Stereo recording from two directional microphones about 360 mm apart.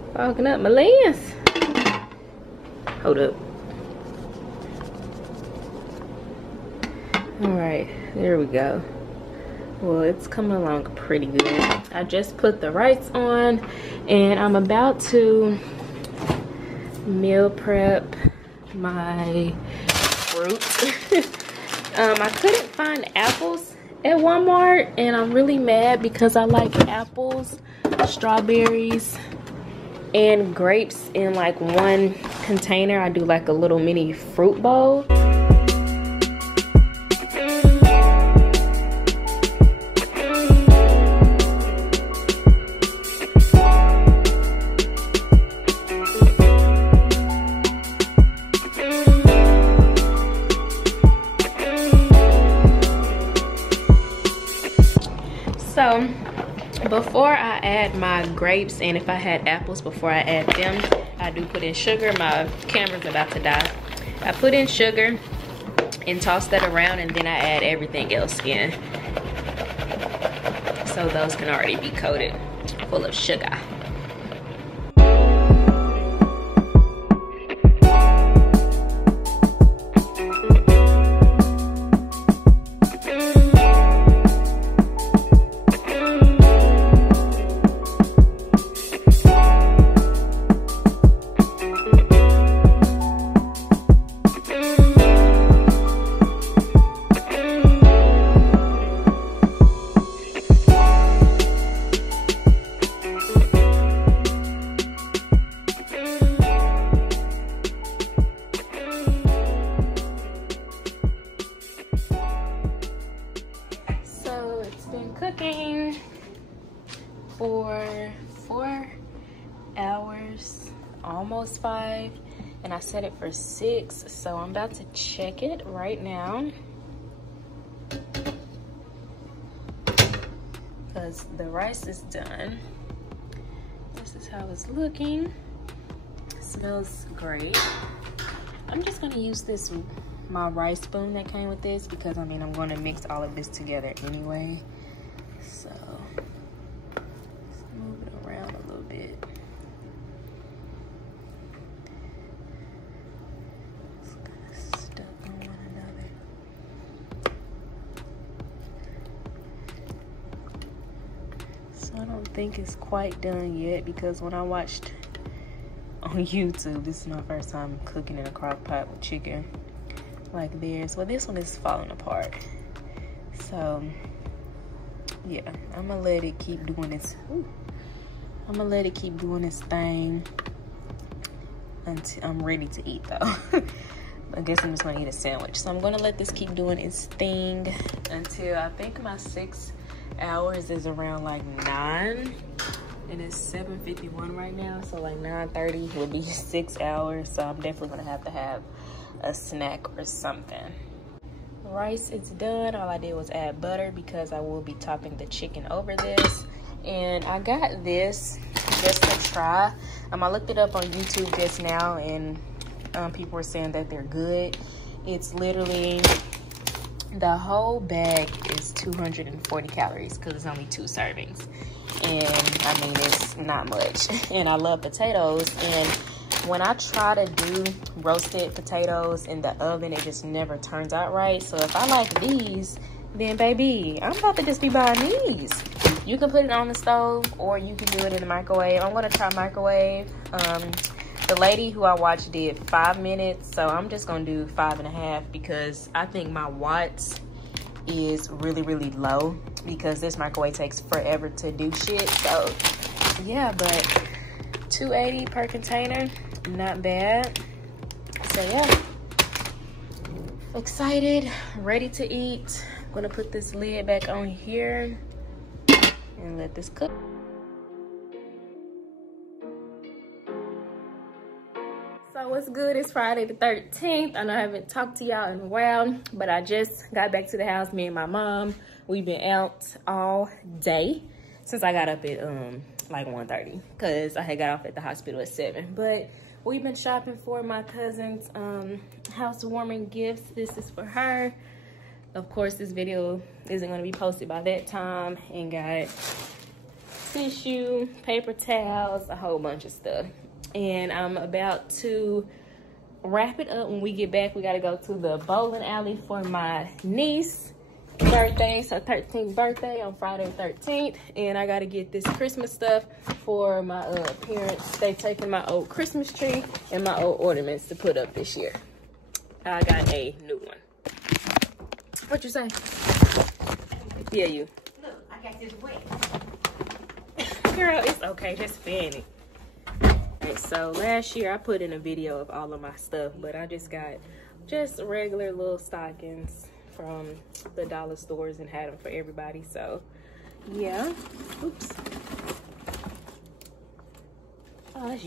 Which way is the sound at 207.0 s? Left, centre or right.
Centre.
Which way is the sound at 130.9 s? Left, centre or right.
Centre.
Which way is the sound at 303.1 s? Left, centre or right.
Centre.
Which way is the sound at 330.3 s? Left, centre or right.
Centre.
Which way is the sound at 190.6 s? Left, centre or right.
Centre.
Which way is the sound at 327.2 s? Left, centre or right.
Centre.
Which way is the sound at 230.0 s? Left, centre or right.
Centre.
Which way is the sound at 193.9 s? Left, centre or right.
Centre.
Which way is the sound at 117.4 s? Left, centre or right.
Centre.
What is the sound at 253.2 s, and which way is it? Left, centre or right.
Speech, centre.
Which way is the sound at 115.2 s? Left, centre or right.
Centre.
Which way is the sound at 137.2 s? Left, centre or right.
Centre.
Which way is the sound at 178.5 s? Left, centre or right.
Centre.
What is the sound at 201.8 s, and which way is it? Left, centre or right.
A woman's voice, centre.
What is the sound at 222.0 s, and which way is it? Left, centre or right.
Speech, centre.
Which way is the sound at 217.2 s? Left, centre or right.
Centre.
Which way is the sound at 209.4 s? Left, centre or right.
Centre.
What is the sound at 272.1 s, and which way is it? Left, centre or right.
A woman's voice, centre.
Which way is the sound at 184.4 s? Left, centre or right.
Centre.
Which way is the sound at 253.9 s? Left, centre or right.
Centre.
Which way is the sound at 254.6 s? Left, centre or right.
Centre.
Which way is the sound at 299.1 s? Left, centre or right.
Centre.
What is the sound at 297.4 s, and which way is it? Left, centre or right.
A woman's voice, centre.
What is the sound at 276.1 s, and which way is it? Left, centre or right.
A woman's voice, centre.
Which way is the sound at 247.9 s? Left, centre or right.
Centre.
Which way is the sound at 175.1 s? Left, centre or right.
Centre.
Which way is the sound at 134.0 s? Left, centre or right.
Centre.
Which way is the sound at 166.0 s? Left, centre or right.
Centre.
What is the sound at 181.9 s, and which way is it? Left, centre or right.
A woman's voice, centre.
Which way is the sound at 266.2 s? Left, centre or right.
Centre.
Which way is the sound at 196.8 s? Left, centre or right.
Centre.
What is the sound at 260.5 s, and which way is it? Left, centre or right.
A woman's voice, centre.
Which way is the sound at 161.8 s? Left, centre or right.
Centre.